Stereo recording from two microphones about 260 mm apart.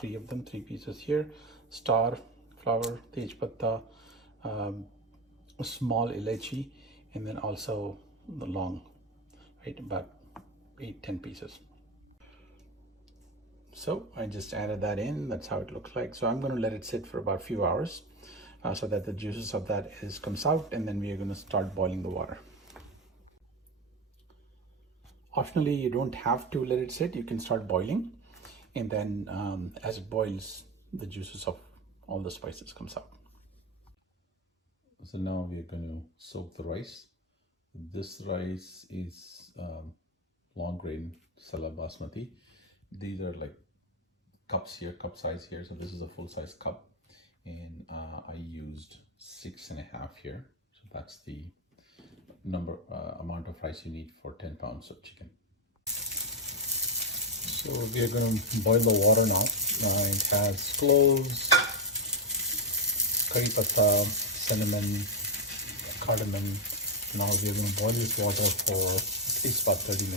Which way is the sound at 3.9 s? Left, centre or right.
Centre.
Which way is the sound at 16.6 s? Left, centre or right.
Centre.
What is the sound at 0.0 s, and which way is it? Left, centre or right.
Speech, centre.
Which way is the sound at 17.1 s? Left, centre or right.
Right.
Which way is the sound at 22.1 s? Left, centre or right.
Centre.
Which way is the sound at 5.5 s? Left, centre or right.
Centre.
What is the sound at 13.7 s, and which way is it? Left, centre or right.
Speech, centre.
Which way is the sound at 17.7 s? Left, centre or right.
Centre.